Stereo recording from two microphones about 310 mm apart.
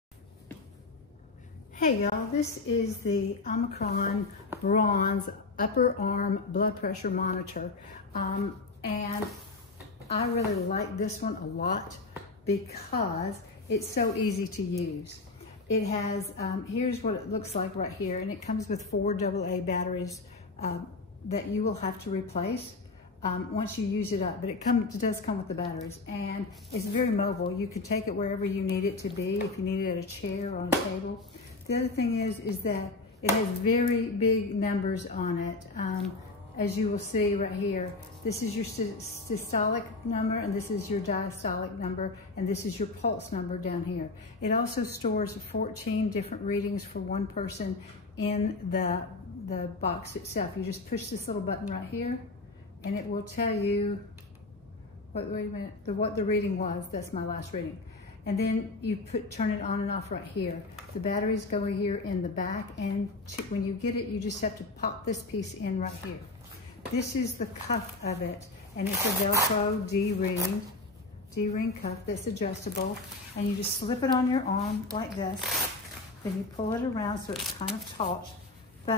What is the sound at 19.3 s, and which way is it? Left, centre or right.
A woman's voice, left.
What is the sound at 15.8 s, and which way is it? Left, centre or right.
A woman's voice, left.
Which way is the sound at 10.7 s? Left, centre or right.
Left.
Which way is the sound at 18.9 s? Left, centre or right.
Left.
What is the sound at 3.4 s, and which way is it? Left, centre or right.
A woman's voice, left.